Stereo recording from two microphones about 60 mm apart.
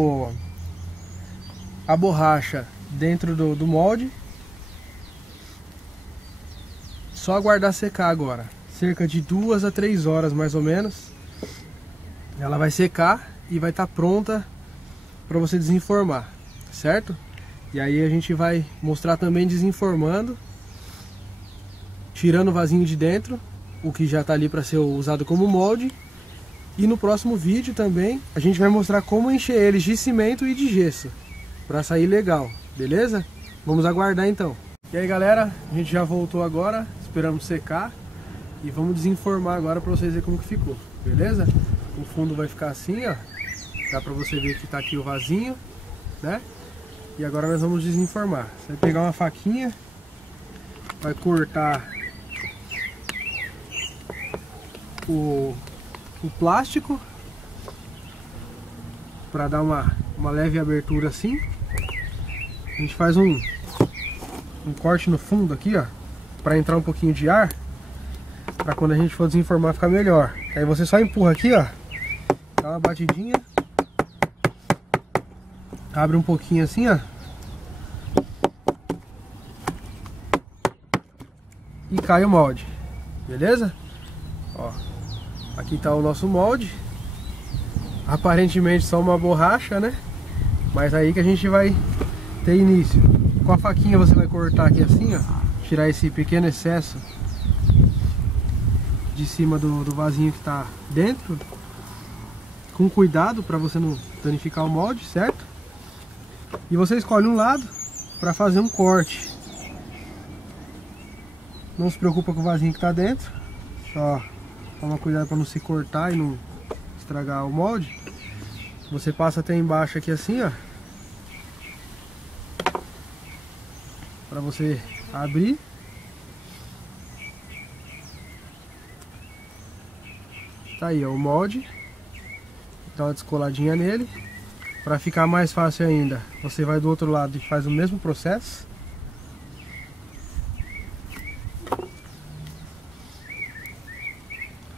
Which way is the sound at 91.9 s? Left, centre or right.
Centre.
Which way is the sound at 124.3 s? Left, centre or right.
Centre.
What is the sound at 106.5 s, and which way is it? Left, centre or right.
Speech, centre.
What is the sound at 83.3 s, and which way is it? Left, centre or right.
Speech, centre.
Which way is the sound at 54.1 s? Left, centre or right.
Centre.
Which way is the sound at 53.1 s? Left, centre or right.
Centre.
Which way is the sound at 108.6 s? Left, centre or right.
Centre.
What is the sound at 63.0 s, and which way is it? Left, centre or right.
Speech, centre.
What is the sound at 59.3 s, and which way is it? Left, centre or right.
Speech, centre.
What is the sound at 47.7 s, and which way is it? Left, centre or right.
Speech, centre.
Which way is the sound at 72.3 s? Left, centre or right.
Centre.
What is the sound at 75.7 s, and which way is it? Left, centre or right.
Speech, centre.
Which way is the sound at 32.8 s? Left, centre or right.
Centre.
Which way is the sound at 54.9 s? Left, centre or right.
Centre.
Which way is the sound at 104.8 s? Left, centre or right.
Centre.